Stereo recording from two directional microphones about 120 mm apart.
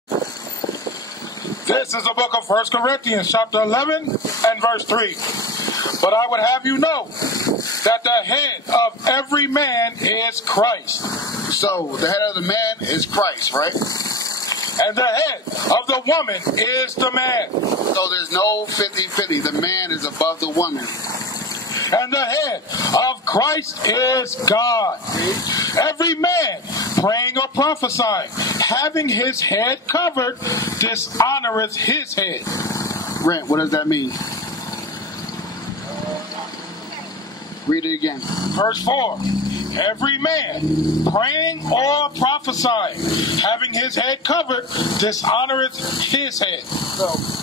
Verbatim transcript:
This is the book of First Corinthians, chapter eleven and verse three. But I would have you know that the head of every man is Christ. So the head of the man is Christ, right? And the head of the woman is the man. So there's no fifty fifty. The man is above the woman. And the head of Christ is God. Every man praying or prophesying, having his head covered, dishonoreth his head. Grant, what does that mean? Read it again. Verse four. Every man praying or prophesying, having his head covered, dishonoreth his head. So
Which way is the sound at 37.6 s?
30° left (ahead or behind).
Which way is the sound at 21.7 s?
30° left (ahead or behind).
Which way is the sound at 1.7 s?
25° left (ahead or behind).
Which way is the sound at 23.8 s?
30° left (ahead or behind).